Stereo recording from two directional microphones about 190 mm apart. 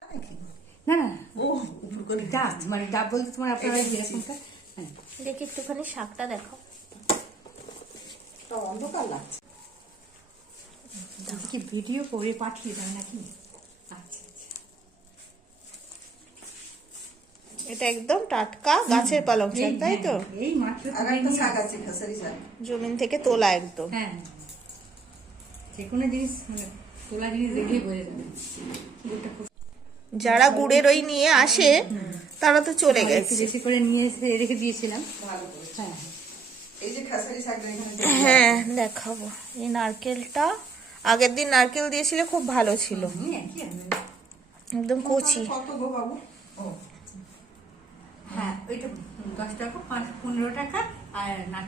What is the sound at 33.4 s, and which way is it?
Speech, 25° left (ahead or behind).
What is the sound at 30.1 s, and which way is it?
A woman's voice, centre (ahead or behind).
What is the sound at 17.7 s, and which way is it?
A woman's voice, 5° left (ahead or behind).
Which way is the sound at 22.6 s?
Centre (ahead or behind).